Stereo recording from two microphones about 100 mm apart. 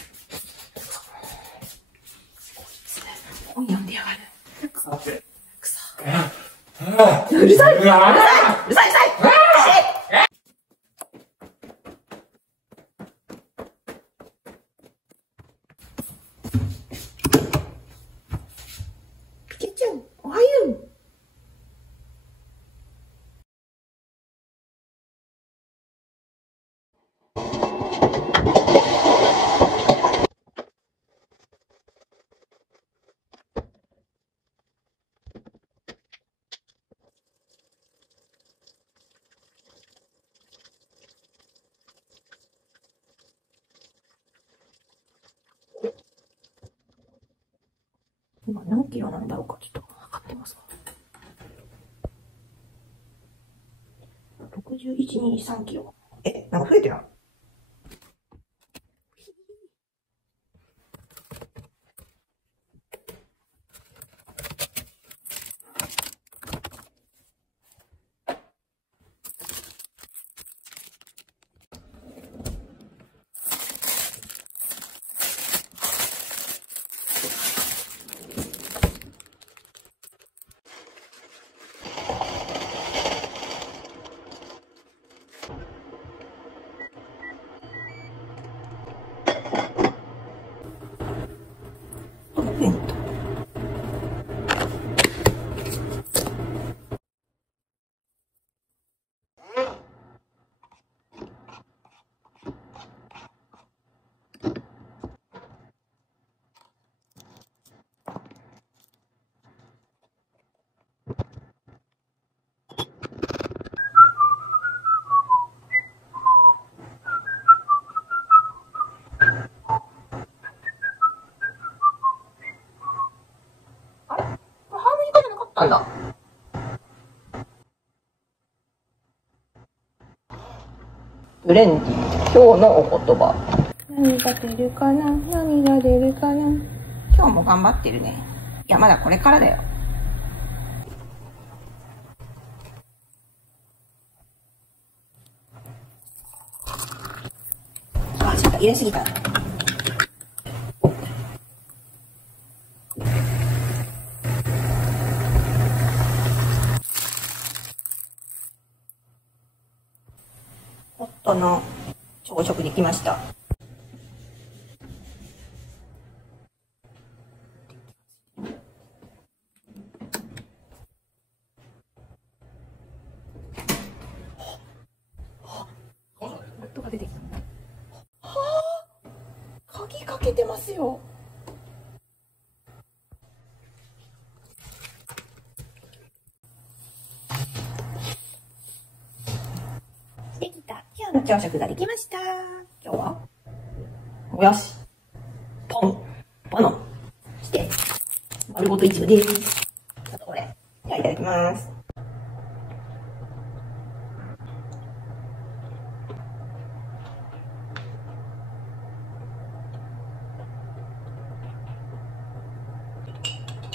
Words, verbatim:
공룡 뛰어가는 엑소. 엑소. 우리 사이. 우리 사이. 우리 사이. 피카츄, 오하요.今何キロなんだろうかちょっと測ってますか。ろくじゅういち、に、さんキロ。え、なんか増えてない？なんだ。ブレンディ、今日のお言葉。何が出るかな、何が出るかな。今日も頑張ってるね。いや、まだこれからだよ。あ、ちょっと入れすぎた。夫の朝食できました。夫が出てきた。はあ、鍵かけてますよ。できた。今日の朝食ができました。今日はもやし、ポン、バナナ、そして丸ごといちごです。あとこれ。じゃあいただきます。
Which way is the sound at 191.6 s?
15° right (ahead or behind).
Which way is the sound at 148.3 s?
15° right (ahead or behind).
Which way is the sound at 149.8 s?
45° right (ahead or behind).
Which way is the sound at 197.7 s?
15° right (ahead or behind).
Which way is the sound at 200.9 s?
15° right (ahead or behind).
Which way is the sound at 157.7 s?
25° right (ahead or behind).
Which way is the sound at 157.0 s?
20° right (ahead or behind).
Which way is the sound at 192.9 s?
15° left (ahead or behind).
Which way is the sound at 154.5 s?
15° right (ahead or behind).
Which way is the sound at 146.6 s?
35° right (ahead or behind).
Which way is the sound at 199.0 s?
15° right (ahead or behind).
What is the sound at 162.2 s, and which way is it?
A man's voice, 5° right (ahead or behind).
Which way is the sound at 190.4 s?
15° right (ahead or behind).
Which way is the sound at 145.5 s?
15° right (ahead or behind).